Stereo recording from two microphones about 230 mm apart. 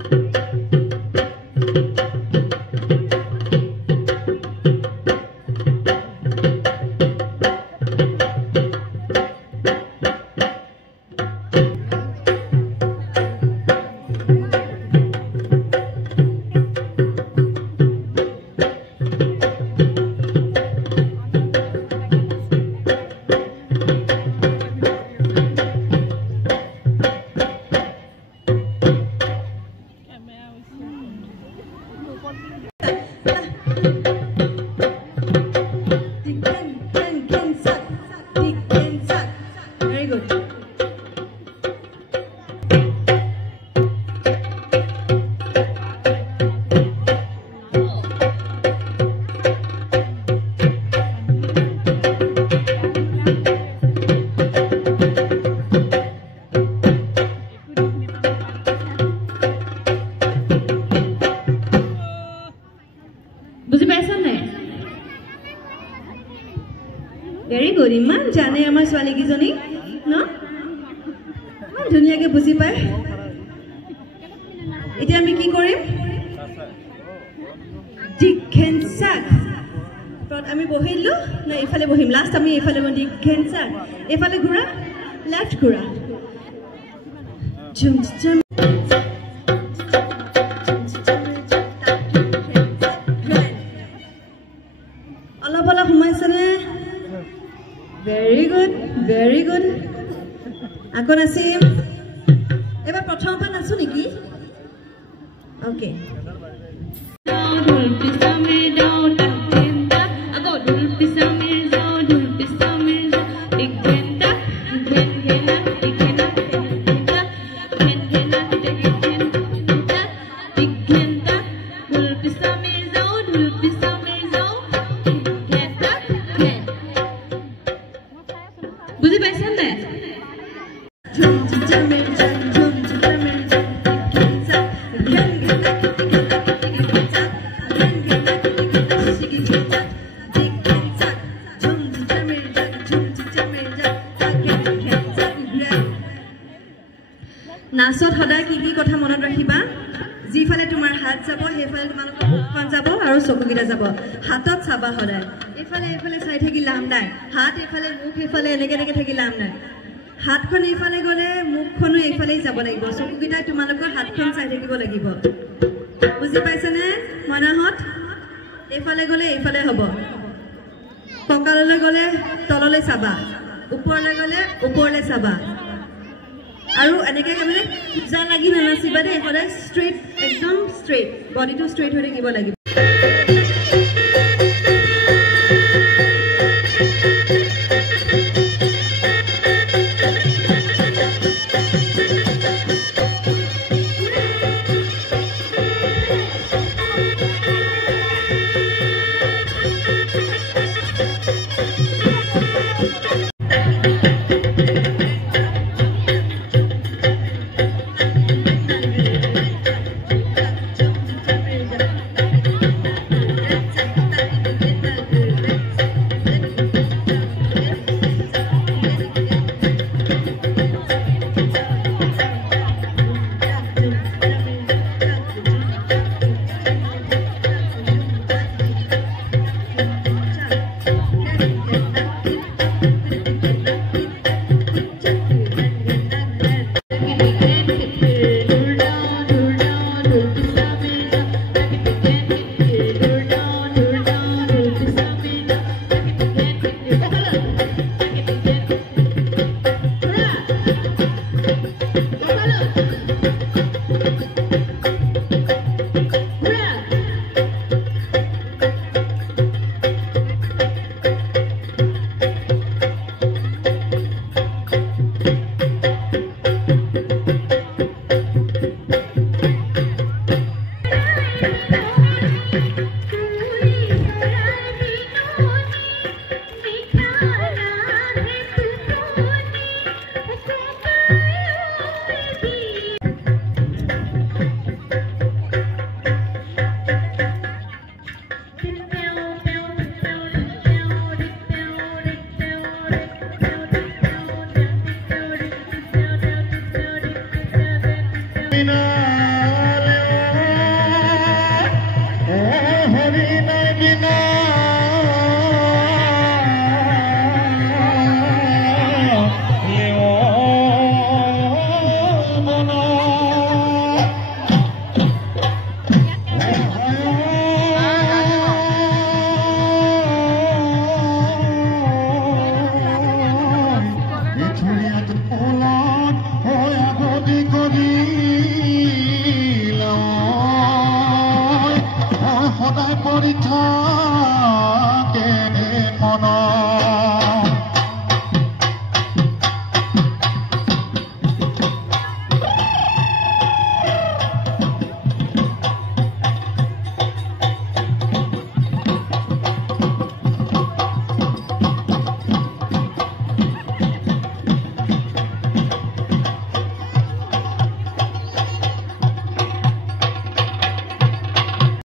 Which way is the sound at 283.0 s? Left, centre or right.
Left.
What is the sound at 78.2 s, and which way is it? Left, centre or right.
Speech, left.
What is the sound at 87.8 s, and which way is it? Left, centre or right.
Music, left.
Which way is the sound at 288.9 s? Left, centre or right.
Left.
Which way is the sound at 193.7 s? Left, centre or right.
Left.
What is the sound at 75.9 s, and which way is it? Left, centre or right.
Music, left.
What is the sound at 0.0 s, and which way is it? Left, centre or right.
Music, left.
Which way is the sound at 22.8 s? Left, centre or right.
Left.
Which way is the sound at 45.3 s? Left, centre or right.
Left.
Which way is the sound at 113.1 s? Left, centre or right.
Left.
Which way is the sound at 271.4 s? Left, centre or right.
Left.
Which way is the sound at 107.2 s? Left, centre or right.
Left.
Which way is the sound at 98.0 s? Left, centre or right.
Left.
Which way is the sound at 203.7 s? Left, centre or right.
Left.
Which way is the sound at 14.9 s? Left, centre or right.
Left.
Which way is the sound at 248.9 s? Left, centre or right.
Left.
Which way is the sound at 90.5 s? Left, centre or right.
Left.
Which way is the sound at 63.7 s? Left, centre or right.
Left.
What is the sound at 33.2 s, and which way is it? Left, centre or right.
Music, left.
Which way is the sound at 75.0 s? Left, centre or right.
Left.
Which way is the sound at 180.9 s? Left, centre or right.
Left.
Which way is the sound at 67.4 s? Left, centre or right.
Left.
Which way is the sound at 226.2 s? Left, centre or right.
Left.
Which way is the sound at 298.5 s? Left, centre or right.
Left.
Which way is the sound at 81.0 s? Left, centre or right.
Left.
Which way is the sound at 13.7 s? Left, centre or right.
Left.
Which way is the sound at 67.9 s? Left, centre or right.
Left.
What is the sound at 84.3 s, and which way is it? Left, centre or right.
A woman's voice, left.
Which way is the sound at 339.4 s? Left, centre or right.
Left.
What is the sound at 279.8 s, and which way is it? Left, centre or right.
Music, left.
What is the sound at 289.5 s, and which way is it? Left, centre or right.
Music, left.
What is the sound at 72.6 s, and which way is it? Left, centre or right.
A woman's voice, left.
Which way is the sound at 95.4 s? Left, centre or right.
Left.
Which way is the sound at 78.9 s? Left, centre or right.
Left.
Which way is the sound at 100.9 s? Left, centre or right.
Left.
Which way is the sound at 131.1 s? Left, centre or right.
Left.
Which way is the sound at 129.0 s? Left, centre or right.
Left.